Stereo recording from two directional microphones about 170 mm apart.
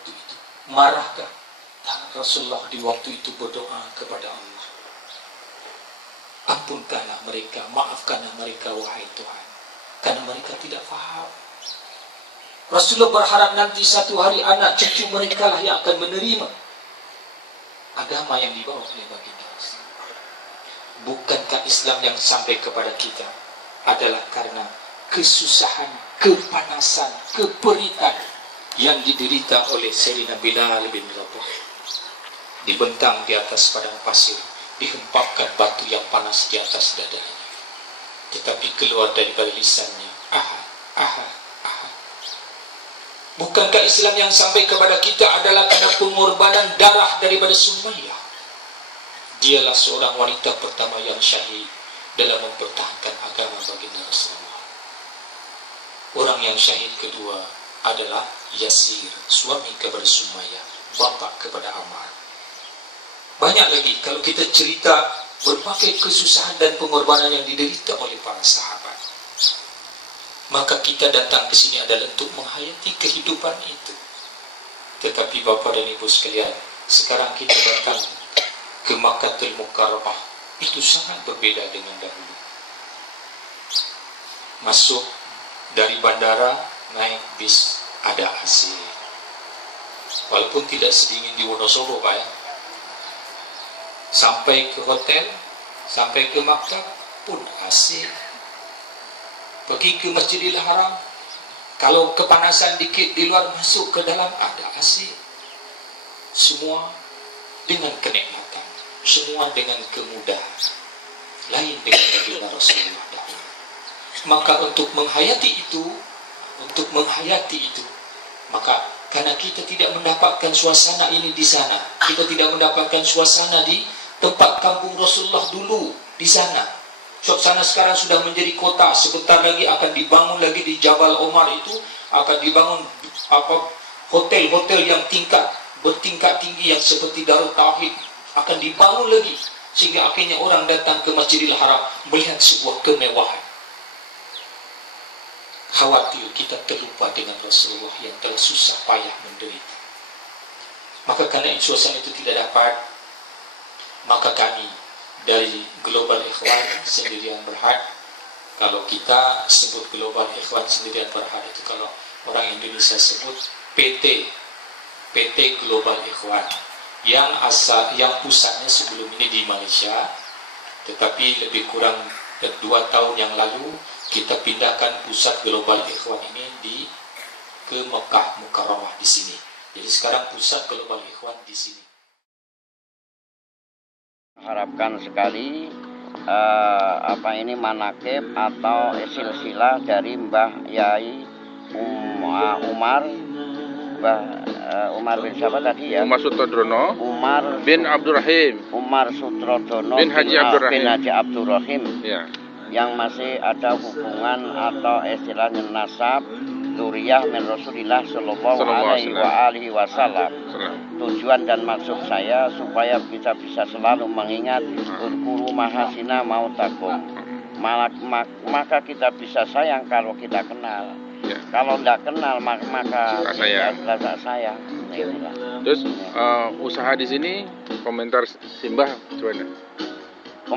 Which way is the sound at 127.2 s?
50° left (ahead or behind).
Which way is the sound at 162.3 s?
50° left (ahead or behind).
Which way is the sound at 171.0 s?
50° left (ahead or behind).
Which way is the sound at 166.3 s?
50° left (ahead or behind).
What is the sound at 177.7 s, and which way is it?
Speech, 50° left (ahead or behind).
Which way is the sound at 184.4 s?
Centre (ahead or behind).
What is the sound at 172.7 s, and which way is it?
Speech, 50° left (ahead or behind).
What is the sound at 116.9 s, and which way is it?
Speech, 50° left (ahead or behind).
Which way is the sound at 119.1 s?
50° left (ahead or behind).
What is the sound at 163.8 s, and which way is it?
Speech, 50° left (ahead or behind).